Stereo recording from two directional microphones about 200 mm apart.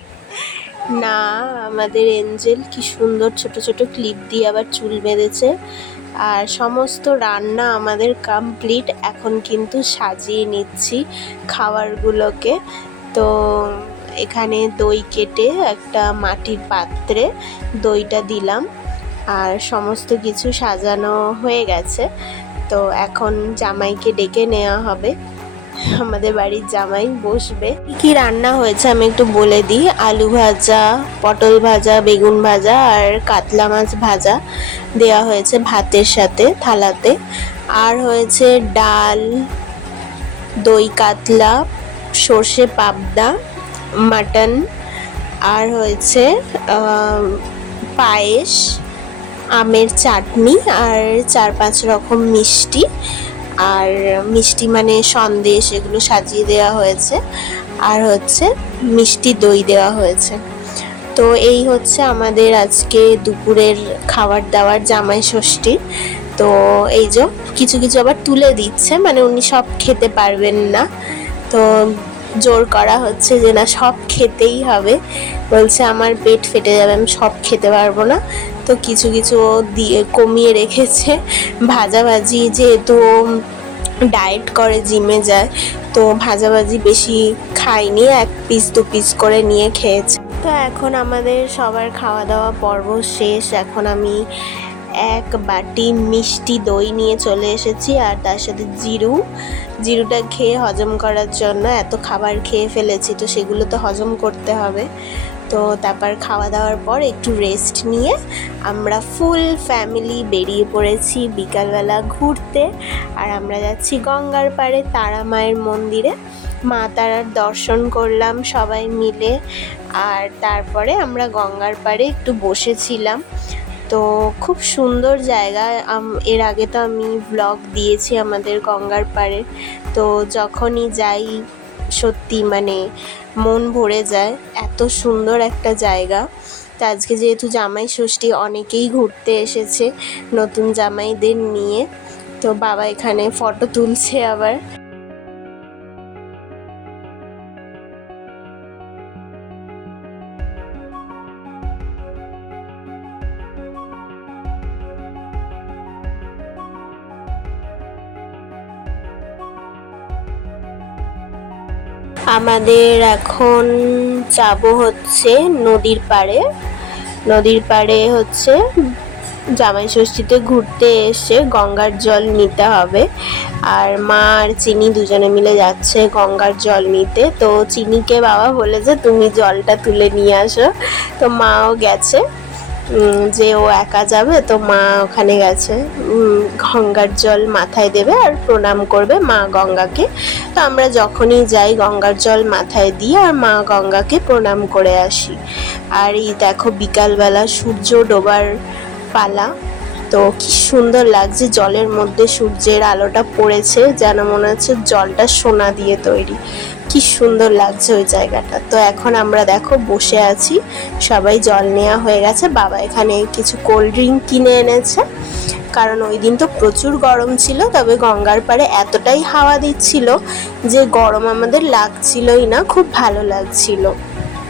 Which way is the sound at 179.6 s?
20° left (ahead or behind).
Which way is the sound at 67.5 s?
20° left (ahead or behind).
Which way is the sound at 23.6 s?
25° left (ahead or behind).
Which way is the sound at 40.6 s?
25° left (ahead or behind).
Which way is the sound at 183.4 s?
20° left (ahead or behind).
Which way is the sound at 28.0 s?
40° left (ahead or behind).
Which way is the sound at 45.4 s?
30° left (ahead or behind).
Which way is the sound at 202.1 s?
20° left (ahead or behind).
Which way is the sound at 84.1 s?
20° left (ahead or behind).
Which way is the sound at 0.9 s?
25° left (ahead or behind).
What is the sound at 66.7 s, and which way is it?
A woman's voice, 25° left (ahead or behind).